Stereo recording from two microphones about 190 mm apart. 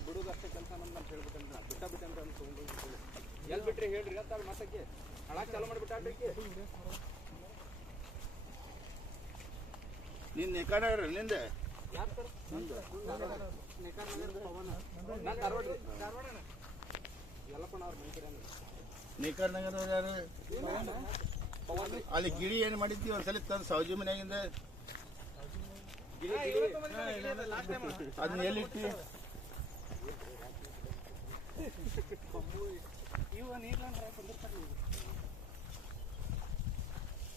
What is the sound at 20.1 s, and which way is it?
Speech, 25° right (ahead or behind).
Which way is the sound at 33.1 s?
5° right (ahead or behind).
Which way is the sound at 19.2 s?
5° right (ahead or behind).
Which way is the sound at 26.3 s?
5° right (ahead or behind).